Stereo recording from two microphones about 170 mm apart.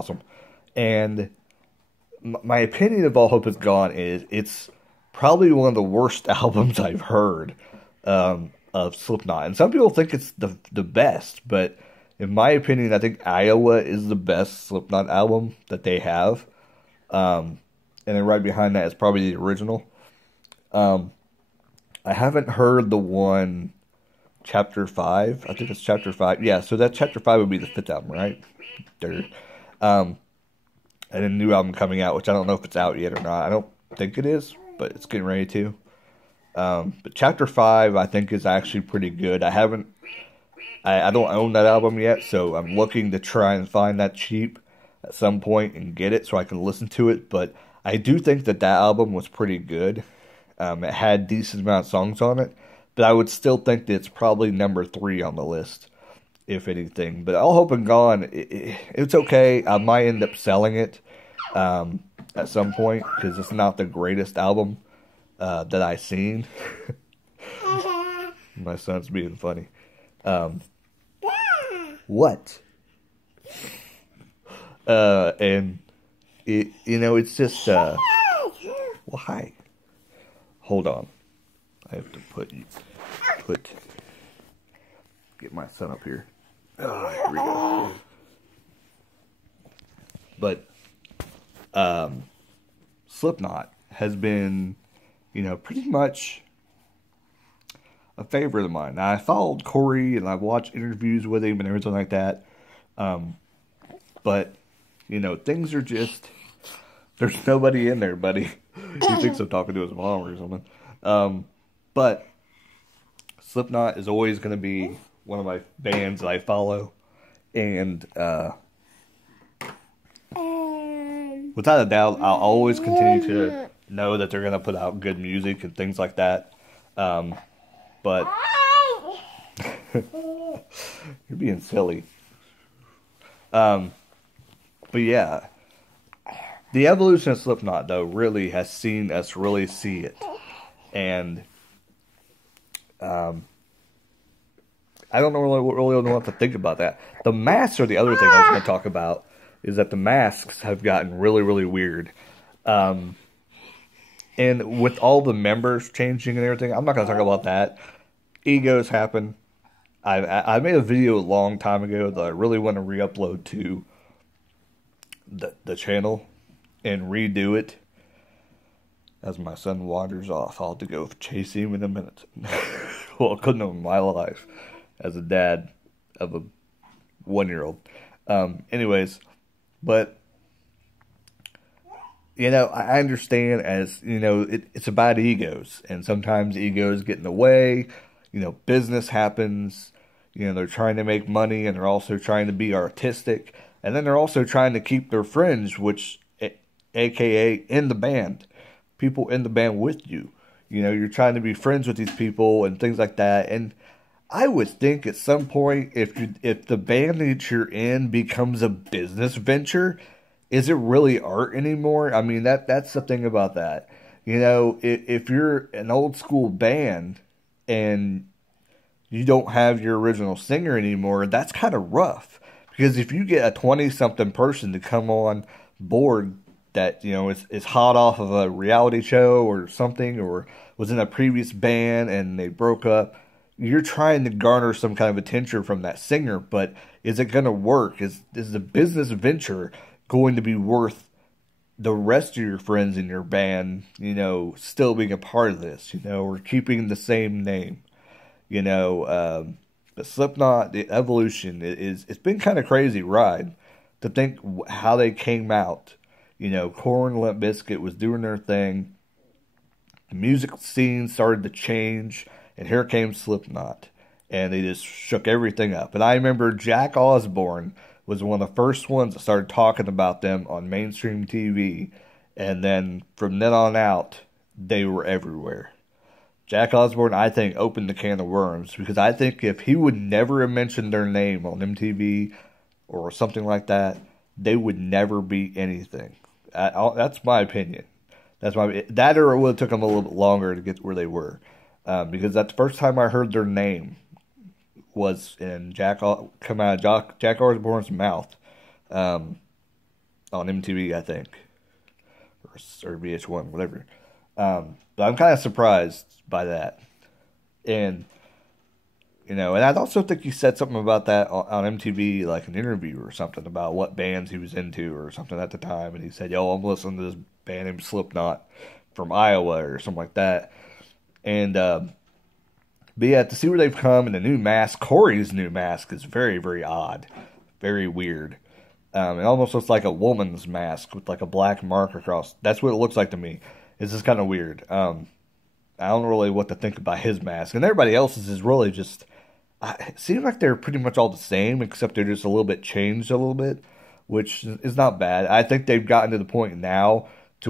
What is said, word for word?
awesome. And my opinion of All Hope Is Gone is it's probably one of the worst albums I've heard um, of Slipknot. And some people think it's the the best, but in my opinion, I think Iowa is the best Slipknot album that they have. Um, and then right behind that is probably the original. Um, I haven't heard the one, Chapter five. I think it's Chapter five. Yeah, so that Chapter five would be the fifth album, right? There. Um, and a new album coming out, which I don't know if it's out yet or not. I don't think it is, but it's getting ready to. Um, but Chapter five, I think, is actually pretty good. I haven't, I, I don't own that album yet, so I'm looking to try and find that cheap at some point and get it so I can listen to it. But I do think that that album was pretty good. Um, it had decent amount of songs on it, but I would still think that it's probably number three on the list, if anything. But All Hope and Gone, it, it, it's okay. I might end up selling it um, at some point because it's not the greatest album uh, that I've seen. My son's being funny. Um, what? Uh, and it, you know, it's just uh, well, hi. Hold on. I have to put you put get my son up here. Oh, here we go. But um, Slipknot has been, you know, pretty much a favorite of mine. Now, I followed Corey and I've watched interviews with him and everything like that. Um, but, you know, things are just, there's nobody in there, buddy. He thinks I'm talking to his mom or something. Um, but Slipknot is always going to be one of my bands that I follow. And uh, without a doubt, I'll always continue to know that they're going to put out good music and things like that. Um, but you're being silly. Um, but yeah, the evolution of Slipknot, though, really has seen us really see it. And um, I don't know really, really know what to think about that. The masks are the other thing I was going to talk about, is that the masks have gotten really, really weird. Um, and with all the members changing and everything, I'm not going to talk about that. Egos happen. I, I made a video a long time ago that I really want to re-upload to the, the channel and redo it. As my son wanders off, I'll have to go chase him in a minute. Well, I couldn't have in my life as a dad of a one-year-old. Um, anyways, but You know, I understand as, you know, it, it's about egos. And sometimes egos get in the way. You know, business happens. You know, they're trying to make money and they're also trying to be artistic. And then they're also trying to keep their friends, which, a k a in the band. People in the band with you. You know, you're trying to be friends with these people and things like that. And I would think at some point, if you, if the band that you're in becomes a business venture, is it really art anymore? I mean, that that's the thing about that. You know, if, if you're an old school band and you don't have your original singer anymore, that's kind of rough. Because if you get a twenty-something person to come on board that, you know, is, is hot off of a reality show or something, or was in a previous band and they broke up, you're trying to garner some kind of attention from that singer, but is it going to work? Is, is the business venture going to be worth the rest of your friends in your band, you know, still being a part of this, you know, or keeping the same name? You know, um, the Slipknot, the evolution is, it's been kind of crazy ride to think how they came out. You know, Korn, Limp Bizkit was doing their thing. The music scene started to change, and here came Slipknot. And they just shook everything up. And I remember Jack Osbourne was one of the first ones that started talking about them on mainstream T V. And then from then on out, they were everywhere. Jack Osbourne, I think, opened the can of worms. Because I think if he would never have mentioned their name on M T V or something like that, they would never be anything. I, that's my opinion. That's my that or it would have took them a little bit longer to get where they were, um, because that's the first time I heard their name was in Jack come out of Jack, Jack Osbourne's mouth, um, on M T V, I think, or, or V H one, whatever. Um, but I'm kind of surprised by that, and you know, and I also think he said something about that on, on M T V, like an interview or something, about what bands he was into or something at the time. And he said, yo, I'm listening to this band named Slipknot from Iowa or something like that. And, um, but yeah, to see where they've come in a new mask, Corey's new mask is very, very odd. Very weird. Um, it almost looks like a woman's mask with like a black mark across. That's what it looks like to me. It's just kind of weird. Um, I don't really know what to think about his mask. And everybody else's is really just... it seems like they're pretty much all the same, except they're just a little bit changed a little bit, which is not bad. I think they've gotten to the point now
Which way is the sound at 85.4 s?
15° left (ahead or behind).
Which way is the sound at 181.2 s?
10° left (ahead or behind).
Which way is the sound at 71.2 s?
40° left (ahead or behind).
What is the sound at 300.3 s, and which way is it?
Speech, centre (ahead or behind).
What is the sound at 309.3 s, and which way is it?
Speech, centre (ahead or behind).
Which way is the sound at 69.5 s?
5° left (ahead or behind).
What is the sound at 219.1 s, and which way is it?
Speech, centre (ahead or behind).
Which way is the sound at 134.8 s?
Centre (ahead or behind).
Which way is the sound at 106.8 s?
5° right (ahead or behind).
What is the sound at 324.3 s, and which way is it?
Speech, 5° left (ahead or behind).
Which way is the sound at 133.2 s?
Centre (ahead or behind).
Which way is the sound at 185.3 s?
Centre (ahead or behind).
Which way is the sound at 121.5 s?
Centre (ahead or behind).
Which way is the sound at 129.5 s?
Centre (ahead or behind).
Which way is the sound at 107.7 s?
15° left (ahead or behind).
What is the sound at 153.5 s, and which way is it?
Snort, 35° left (ahead or behind).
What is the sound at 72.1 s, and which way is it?
Speech, 15° left (ahead or behind).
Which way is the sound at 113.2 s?
Centre (ahead or behind).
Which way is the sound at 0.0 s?
5° left (ahead or behind).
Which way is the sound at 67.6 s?
40° left (ahead or behind).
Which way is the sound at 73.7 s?
5° left (ahead or behind).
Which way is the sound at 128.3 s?
20° left (ahead or behind).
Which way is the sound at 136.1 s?
20° left (ahead or behind).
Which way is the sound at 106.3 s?
25° left (ahead or behind).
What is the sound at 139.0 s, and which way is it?
Speech, 5° right (ahead or behind).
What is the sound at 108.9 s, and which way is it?
Speech, 25° left (ahead or behind).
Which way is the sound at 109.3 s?
Centre (ahead or behind).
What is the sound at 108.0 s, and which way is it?
Speech, centre (ahead or behind).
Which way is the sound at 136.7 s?
Centre (ahead or behind).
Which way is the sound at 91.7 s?
Centre (ahead or behind).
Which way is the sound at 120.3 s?
45° left (ahead or behind).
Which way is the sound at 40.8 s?
Centre (ahead or behind).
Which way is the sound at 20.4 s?
20° left (ahead or behind).